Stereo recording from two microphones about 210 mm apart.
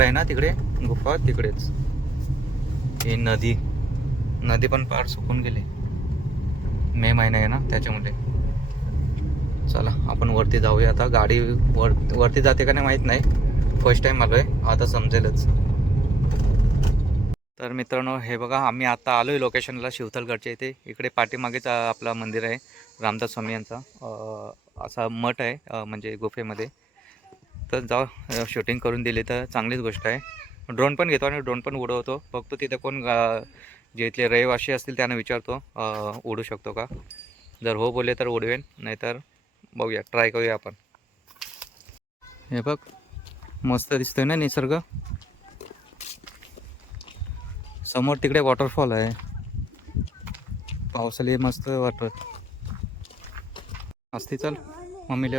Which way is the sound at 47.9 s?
10° left (ahead or behind).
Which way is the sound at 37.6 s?
10° left (ahead or behind).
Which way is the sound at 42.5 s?
5° left (ahead or behind).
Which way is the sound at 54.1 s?
5° right (ahead or behind).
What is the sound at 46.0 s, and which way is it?
Walk, 30° left (ahead or behind).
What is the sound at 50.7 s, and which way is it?
Speech, 20° left (ahead or behind).